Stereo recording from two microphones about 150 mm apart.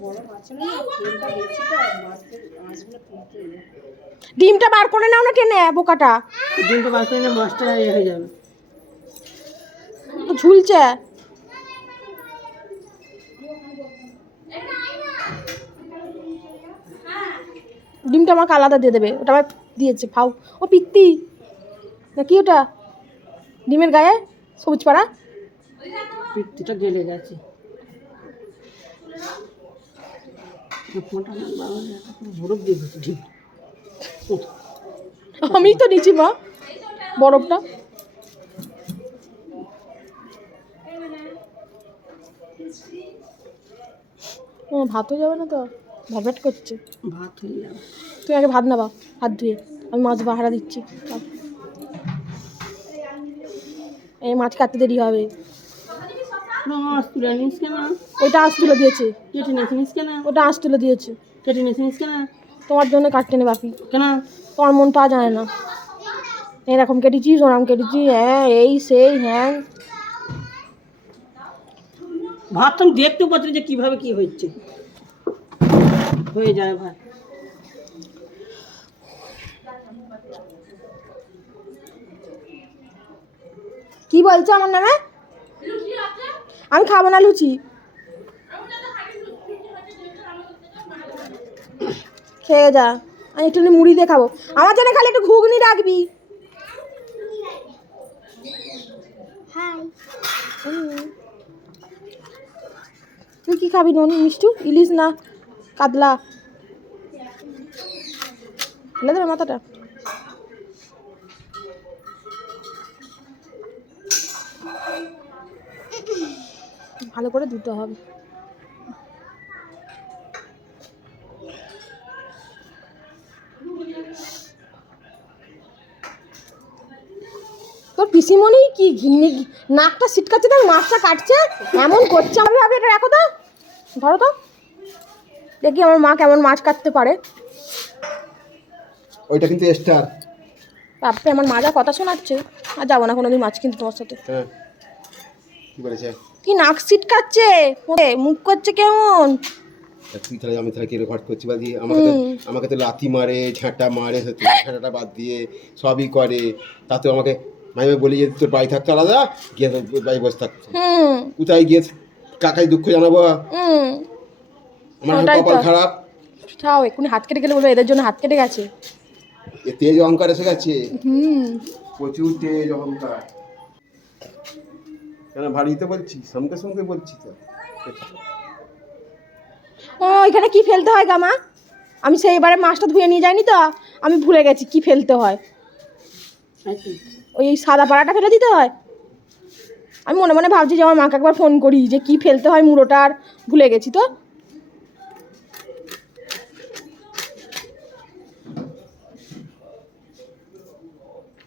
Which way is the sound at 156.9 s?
55° right (ahead or behind).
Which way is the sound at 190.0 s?
5° left (ahead or behind).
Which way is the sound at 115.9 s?
45° left (ahead or behind).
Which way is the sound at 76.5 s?
80° left.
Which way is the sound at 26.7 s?
30° left (ahead or behind).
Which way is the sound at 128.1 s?
25° left (ahead or behind).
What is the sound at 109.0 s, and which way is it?
A woman's voice, 20° left (ahead or behind).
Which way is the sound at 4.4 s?
Centre (ahead or behind).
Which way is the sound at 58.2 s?
Centre (ahead or behind).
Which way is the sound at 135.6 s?
10° left (ahead or behind).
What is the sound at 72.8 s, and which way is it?
A woman's voice, 40° left (ahead or behind).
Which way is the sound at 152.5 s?
55° right (ahead or behind).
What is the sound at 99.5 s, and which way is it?
A child's voice, 55° left (ahead or behind).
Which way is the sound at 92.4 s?
20° left (ahead or behind).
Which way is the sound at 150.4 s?
50° right (ahead or behind).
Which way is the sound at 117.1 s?
20° left (ahead or behind).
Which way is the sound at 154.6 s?
55° right (ahead or behind).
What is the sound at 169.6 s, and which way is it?
A man's voice, 40° right (ahead or behind).